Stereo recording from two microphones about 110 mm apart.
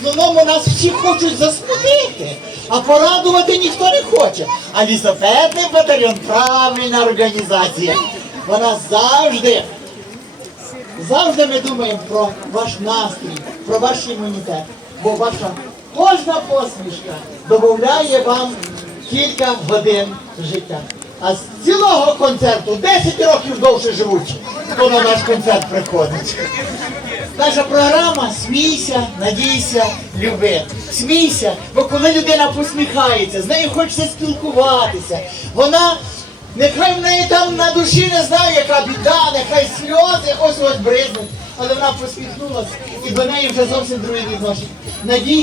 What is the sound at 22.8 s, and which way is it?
A man's voice, 30° left (ahead or behind).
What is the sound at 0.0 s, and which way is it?
Speech, 40° right (ahead or behind).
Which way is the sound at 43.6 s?
35° left (ahead or behind).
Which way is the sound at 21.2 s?
30° left (ahead or behind).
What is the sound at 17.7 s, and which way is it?
A man's voice, 30° left (ahead or behind).